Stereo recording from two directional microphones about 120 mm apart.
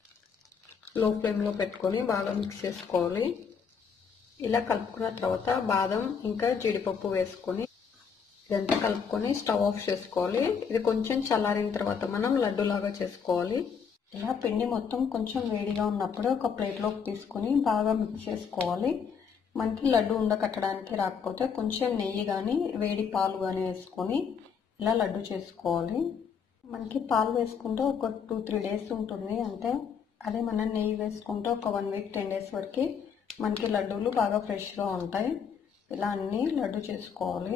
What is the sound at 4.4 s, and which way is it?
Speech, 30° left (ahead or behind).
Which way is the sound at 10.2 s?
25° left (ahead or behind).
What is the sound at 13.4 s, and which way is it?
Speech, 35° left (ahead or behind).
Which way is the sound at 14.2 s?
5° left (ahead or behind).